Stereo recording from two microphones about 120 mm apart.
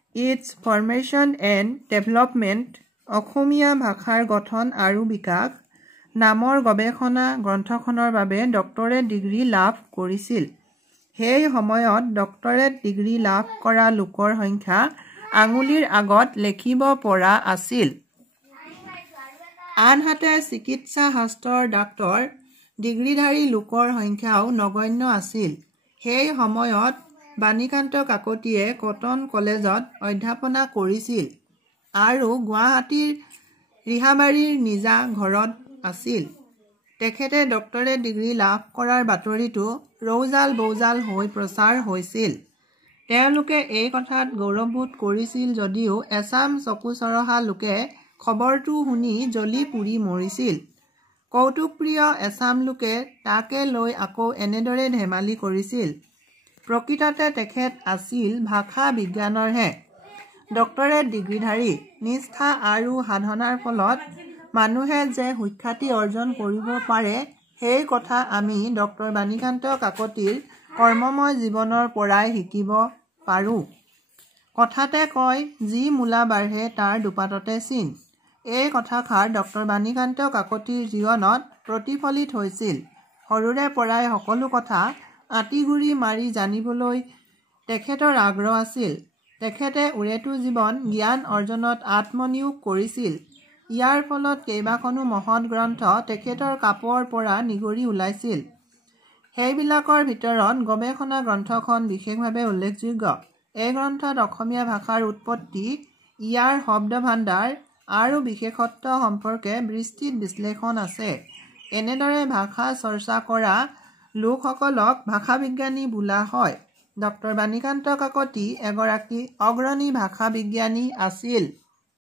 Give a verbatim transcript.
its formation and development অসমীয়া ভাষাৰ গঠন আৰু বিকাশ নামৰ গৱেষণা গ্ৰন্থখনৰ বাবে ডক্টৰেট ডিগ্ৰী লাভ কৰিছিল। সেই সময়ত ডক্টৰেট ডিগ্ৰী লাভ কৰা লোকৰ সংখ্যা আঙুলিৰ আগত লেখিব পৰা আছিল। আনহাতে চিকিৎসা শাস্ত্ৰৰ ডাক্তৰ ডিগ্ৰীধাৰী লোকৰ সংখ্যাও নগণ্য আছিল। সেই সময়ত বাণীকান্ত কাকতিয়ে কটন কলেজত অধ্যাপনা কৰিছিল আৰু গুৱাহাটীৰ ৰিহাবাৰীৰ নিজা ঘৰত আছিল। তেখেতে ডক্টৰেট ডিগ্ৰী লাভ কৰাৰ বাতৰিটো ৰৌজাল বৌজাল হৈ প্ৰচাৰ হৈছিল। তেওঁলোকে এই কথাত গৌৰৱবোধ কৰিছিল যদিও এছাম চকু চৰহা লোকে খবৰটো শুনি জ্বলি পুৰি মৰিছিল। কৌতুকপ্ৰিয় এছাম লোকে তাকে লৈ আকৌ এনেদৰে ধেমালি কৰিছিল। প্ৰকৃততে তেখেত আছিল ভাষা বিজ্ঞানৰহে ডক্টৰেট ডিগ্ৰীধাৰী। নিষ্ঠা আৰু সাধনাৰ ফলত মানুহে যে সুখ্যাতি অৰ্জন কৰিব পাৰে সেই কথা আমি ডক্টৰ বাণীকান্ত কাকতিৰ কৰ্মময় জীৱনৰ পৰাই শিকিব পাৰোঁ। কথাতে কয় যি মূলা বাঢ়ে তাৰ দুপাততে চিন। এই কথাষাৰ ডক্টৰ বাণীকান্ত কাকতিৰ জীৱনত প্ৰতিফলিত হৈছিল। সৰুৰে পৰাই সকলো কথা আঁতিগুৰি মাৰি জানিবলৈ তেখেতৰ আগ্ৰহ আছিল। তেখেতে উৰেটো জীৱন জ্ঞান অৰ্জনত আত্মনিয়োগ কৰিছিল। ইয়াৰ ফলত কেইবাখনো মহৎ গ্ৰন্থ তেখেতৰ কাপৰ পৰা নিগৰি ওলাইছিল। সেইবিলাকৰ ভিতৰত গৱেষণা গ্ৰন্থখন বিশেষভাৱে উল্লেখযোগ্য। এই গ্ৰন্থত অসমীয়া ভাষাৰ উৎপত্তি, ইয়াৰ শব্দ ভাণ্ডাৰ আৰু বিশেষত্ব সম্পৰ্কে বিস্তৃত বিশ্লেষণ আছে। এনেদৰে ভাষা চৰ্চা কৰা লোকসকলক ভাষাবিজ্ঞানী বোলা হয়। ডক্টৰ বাণীকান্ত কাকতি এগৰাকী অগ্ৰণী ভাষাবিজ্ঞানী আছিল।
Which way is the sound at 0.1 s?
20° right (ahead or behind).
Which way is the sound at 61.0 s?
30° right (ahead or behind).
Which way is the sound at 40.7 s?
35° right (ahead or behind).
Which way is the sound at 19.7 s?
45° right (ahead or behind).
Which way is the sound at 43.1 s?
50° right (ahead or behind).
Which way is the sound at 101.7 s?
40° right (ahead or behind).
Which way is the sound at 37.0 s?
35° right (ahead or behind).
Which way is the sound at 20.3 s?
50° right (ahead or behind).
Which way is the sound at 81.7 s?
30° right (ahead or behind).